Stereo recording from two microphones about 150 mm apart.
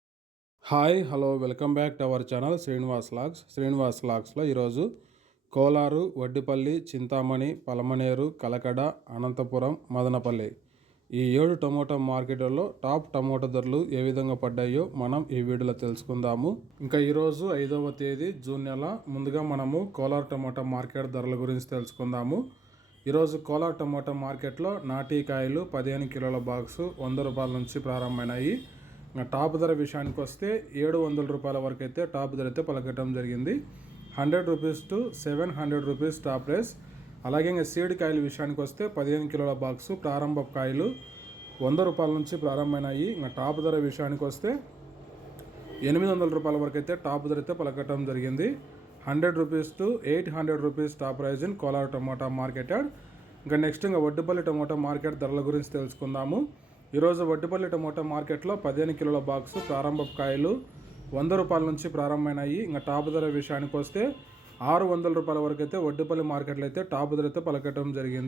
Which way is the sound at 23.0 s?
20° right (ahead or behind).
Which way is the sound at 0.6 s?
35° right (ahead or behind).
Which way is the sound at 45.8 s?
20° right (ahead or behind).